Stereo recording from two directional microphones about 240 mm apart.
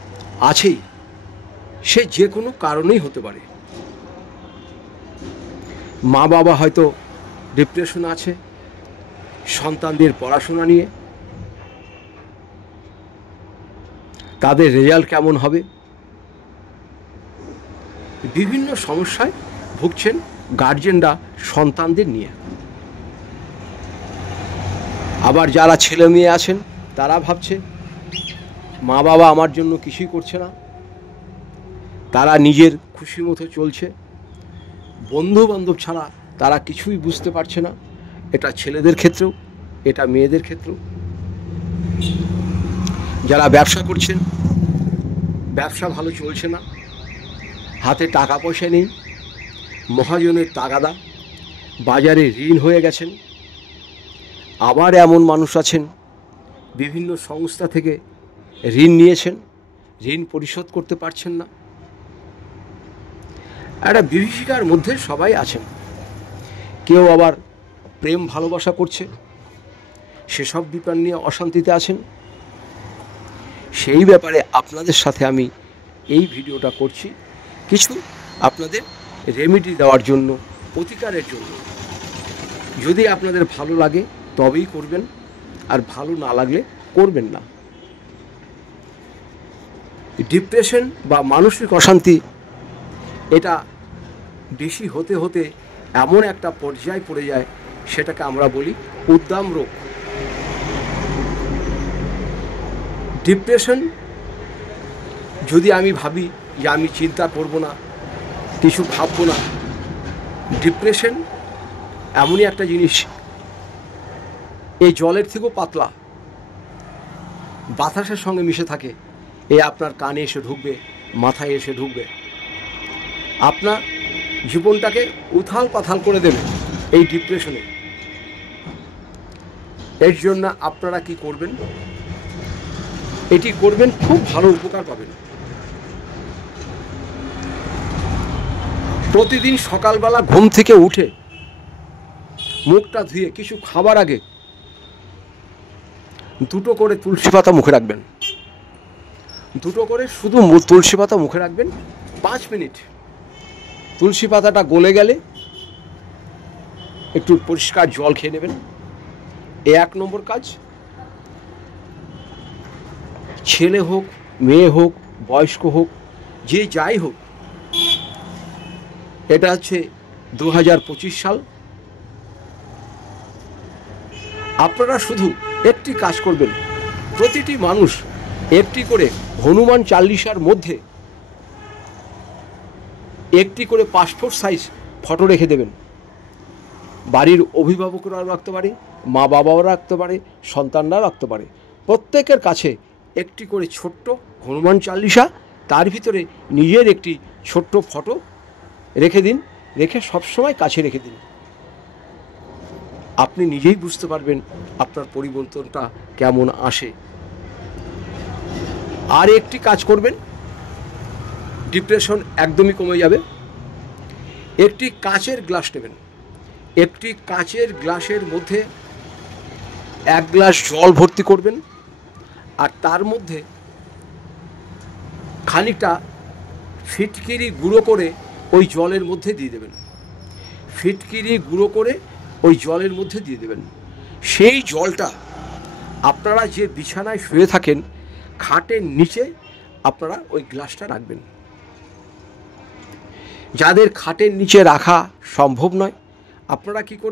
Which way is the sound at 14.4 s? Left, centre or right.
Left.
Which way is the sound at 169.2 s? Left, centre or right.
Left.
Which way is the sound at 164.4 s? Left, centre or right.
Left.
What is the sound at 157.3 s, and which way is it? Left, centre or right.
Speech, left.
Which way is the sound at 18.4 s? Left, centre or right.
Left.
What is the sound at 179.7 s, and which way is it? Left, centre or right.
A man's voice, left.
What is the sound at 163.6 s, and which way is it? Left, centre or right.
Speech, centre.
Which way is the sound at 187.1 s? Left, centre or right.
Left.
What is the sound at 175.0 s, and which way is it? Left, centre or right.
A man's voice, left.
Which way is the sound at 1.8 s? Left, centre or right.
Left.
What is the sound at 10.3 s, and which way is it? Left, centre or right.
A man's voice, left.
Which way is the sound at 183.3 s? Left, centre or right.
Left.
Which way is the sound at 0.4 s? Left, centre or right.
Left.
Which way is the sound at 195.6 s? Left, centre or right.
Left.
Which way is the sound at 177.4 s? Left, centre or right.
Left.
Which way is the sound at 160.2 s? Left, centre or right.
Centre.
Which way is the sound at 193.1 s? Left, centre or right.
Left.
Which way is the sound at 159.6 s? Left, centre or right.
Left.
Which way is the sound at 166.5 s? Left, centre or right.
Left.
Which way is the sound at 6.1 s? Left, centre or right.
Left.